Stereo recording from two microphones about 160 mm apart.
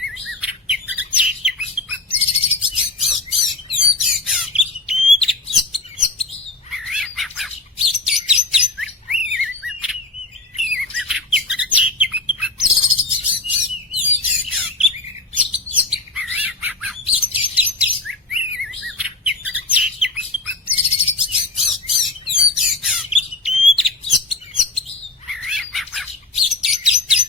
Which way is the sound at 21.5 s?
Centre (ahead or behind).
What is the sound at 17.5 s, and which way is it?
Bird, 10° right (ahead or behind).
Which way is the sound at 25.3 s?
Centre (ahead or behind).